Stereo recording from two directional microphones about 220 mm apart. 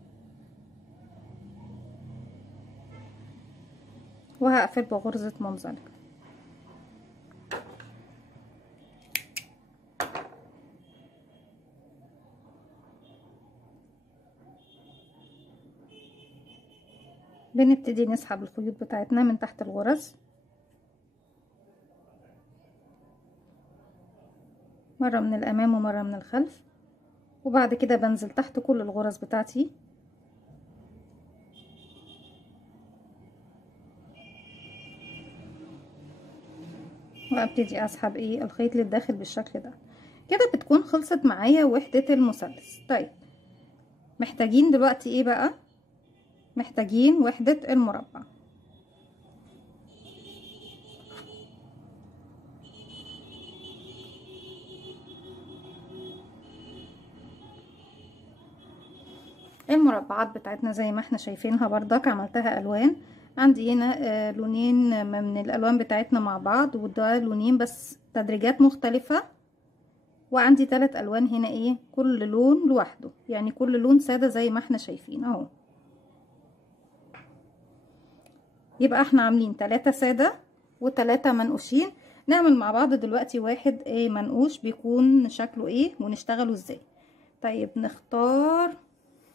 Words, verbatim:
وهقفل بغرزة منزلق. بنبتدي نسحب الخيوط بتاعتنا من تحت الغرز مرة من الامام ومرة من الخلف، وبعد كده بنزل تحت كل الغرز بتاعتي وابتدي اسحب ايه الخيط للداخل بالشكل ده. كده بتكون خلصت معايا وحدة المثلث. طيب محتاجين دلوقتي ايه بقى؟ محتاجين وحدة المربع. المربعات بتاعتنا زي ما احنا شايفينها بردك عملتها الوان. عندي هنا آه لونين من الالوان بتاعتنا مع بعض، وده لونين بس تدريجات مختلفة، وعندي ثلاث الوان هنا ايه كل لون لوحده، يعني كل لون سادة زي ما احنا شايفين اهو. يبقى احنا عاملين ثلاثة سادة وثلاثة منقوشين. نعمل مع بعض دلوقتي واحد ايه منقوش بيكون شكله ايه ونشتغله ازاي. طيب نختار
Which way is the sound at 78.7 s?
20° left (ahead or behind).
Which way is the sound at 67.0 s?
15° left (ahead or behind).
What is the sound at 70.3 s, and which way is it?
A woman's voice, 15° left (ahead or behind).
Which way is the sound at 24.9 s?
15° left (ahead or behind).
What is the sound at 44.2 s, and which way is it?
A woman's voice, 20° left (ahead or behind).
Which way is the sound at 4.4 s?
15° left (ahead or behind).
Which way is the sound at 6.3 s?
Centre (ahead or behind).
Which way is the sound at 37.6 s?
15° left (ahead or behind).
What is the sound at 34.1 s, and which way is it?
Vehicle, centre (ahead or behind).